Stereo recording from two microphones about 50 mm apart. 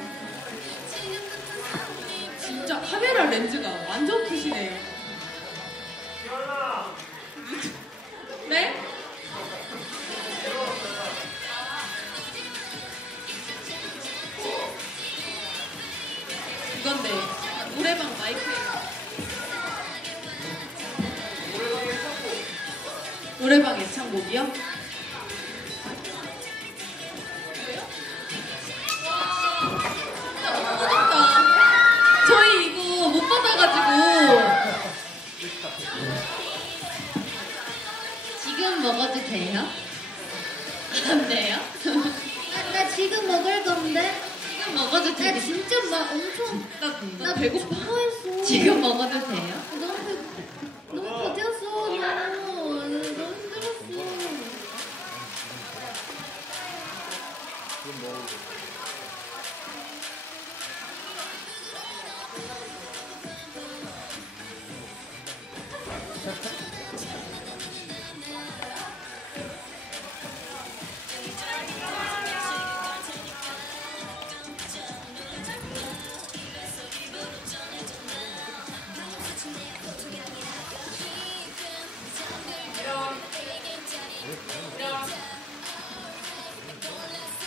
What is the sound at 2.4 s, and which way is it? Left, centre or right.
A woman's voice, centre.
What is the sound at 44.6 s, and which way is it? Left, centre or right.
A woman's voice, centre.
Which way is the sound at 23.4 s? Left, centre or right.
Centre.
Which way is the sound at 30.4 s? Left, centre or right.
Centre.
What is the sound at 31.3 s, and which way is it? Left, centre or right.
Music, centre.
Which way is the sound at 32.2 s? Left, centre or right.
Centre.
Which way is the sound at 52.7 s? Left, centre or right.
Centre.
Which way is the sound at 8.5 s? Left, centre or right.
Centre.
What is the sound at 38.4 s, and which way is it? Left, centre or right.
Music, centre.